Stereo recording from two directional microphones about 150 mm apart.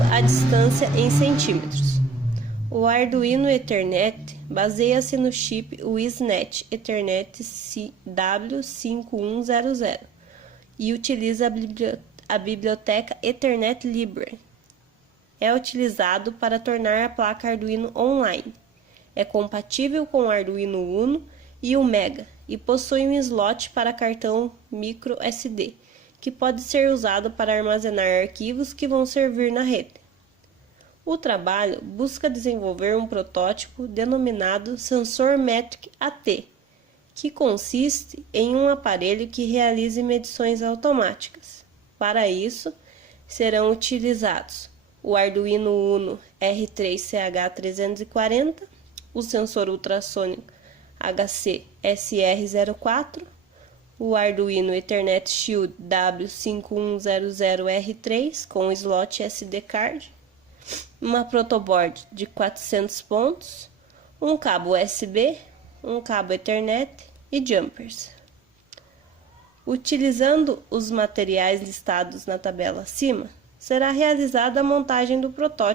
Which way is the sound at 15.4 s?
65° right (ahead or behind).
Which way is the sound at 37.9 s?
55° right (ahead or behind).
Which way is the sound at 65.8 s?
45° right (ahead or behind).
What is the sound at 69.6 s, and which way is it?
Speech, 55° right (ahead or behind).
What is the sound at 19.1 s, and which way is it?
Speech, 55° right (ahead or behind).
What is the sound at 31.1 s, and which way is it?
Speech, 55° right (ahead or behind).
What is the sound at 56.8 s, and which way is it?
Speech, 50° right (ahead or behind).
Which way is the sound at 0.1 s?
50° right (ahead or behind).